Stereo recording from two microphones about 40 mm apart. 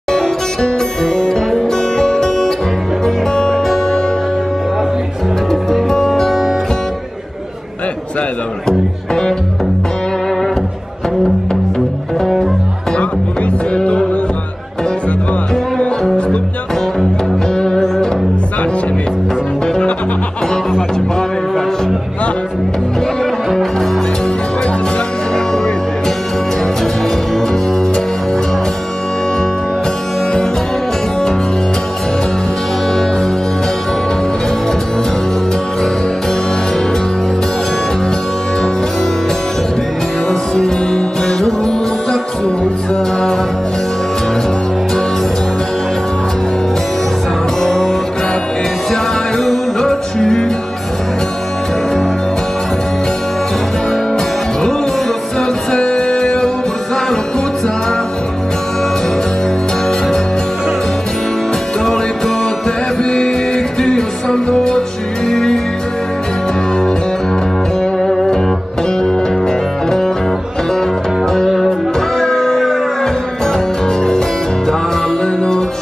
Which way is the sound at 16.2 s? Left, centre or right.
Left.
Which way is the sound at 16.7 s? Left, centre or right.
Centre.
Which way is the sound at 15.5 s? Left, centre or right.
Centre.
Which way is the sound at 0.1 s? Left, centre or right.
Centre.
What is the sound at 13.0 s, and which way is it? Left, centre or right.
Music, left.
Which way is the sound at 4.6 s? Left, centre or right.
Centre.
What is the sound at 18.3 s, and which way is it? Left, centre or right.
Music, left.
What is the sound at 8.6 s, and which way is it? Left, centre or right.
Music, centre.